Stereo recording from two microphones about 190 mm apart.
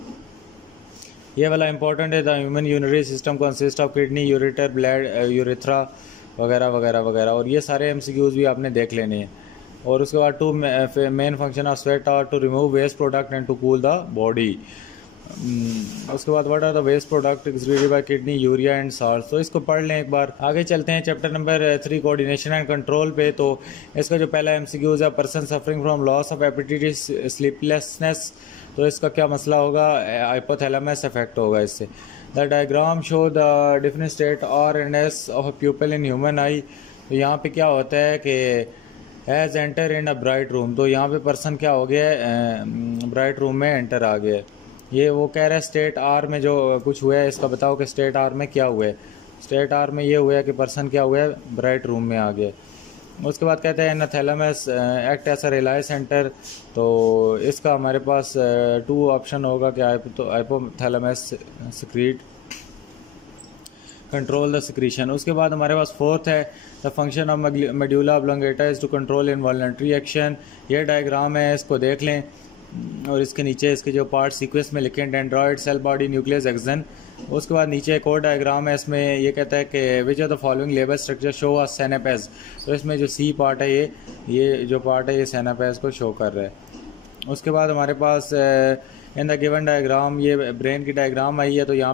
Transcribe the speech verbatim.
ये वाला इंपॉर्टेंट है, the human urinary system consist of kidney, ureter, blood, urethra वगैरह वगैरह वगैरह। और ये सारे एमसीक्यूज भी आपने देख लेने हैं। और उसके बाद to main function of sweat are to remove waste product and to cool the body. उसके बाद what are the waste product excreted by kidney, urea and salt. तो इसको पढ़ लें एक बार। आगे चलते हैं chapter number three coordination and control पे। तो इसका जो पहला एमसीक्यूज है, person suffering from loss of hepatitis, sleeplessness, तो इसका क्या मसला होगा, हाइपोथैलेमस इफेक्ट होगा इससे। The diagram show the different state are and S of a प्यूपिल in human आई। तो यहाँ पे क्या होता है कि as enter in a bright room, तो यहाँ पे पर्सन क्या हो गया है, ब्राइट रूम में एंटर आ गया है। ये वो कह रहा है स्टेट आर में जो कुछ हुआ है, इसका बताओ कि स्टेट आर में क्या हुआ है। स्टेट आर में ये हुआ है कि पर्सन क्या हुआ है, ब्राइट रूम में आ गया। उसके बाद कहते हैं एनाथैलेमस act as a rely centre. तो इसका हमारे पास टू ऑप्शन होगा कि hypothalamus secrete control the secretion. उसके बाद हमारे पास फोर्थ है the function of medulla oblongata is to control involuntary action. ये डायग्राम है, इसको देख लें। और इसके नीचे इसके जो पार्ट सीक्वेंस में लिखे, dendroid, cell body, nucleus, action. उसके बाद नीचे एक और डायग्राम है, इसमें ये कहता है कि which of the following label structure show अ सिनेपेस। तो इसमें जो सी पार्ट है, ये ये जो पार्ट है ये सिनेपेस को शो कर रहा है। उसके बाद हमारे पास इन द गिवन डायग्राम ये ब्रेन की डायग्राम आई है। तो यहाँ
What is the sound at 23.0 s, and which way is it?
A man's voice, 45° left (ahead or behind).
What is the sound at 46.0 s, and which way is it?
Speech, 45° left (ahead or behind).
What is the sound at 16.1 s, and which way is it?
A man's voice, 45° left (ahead or behind).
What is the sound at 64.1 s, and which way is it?
Speech, 45° left (ahead or behind).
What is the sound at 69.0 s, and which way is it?
Speech, 45° left (ahead or behind).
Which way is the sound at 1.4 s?
45° left (ahead or behind).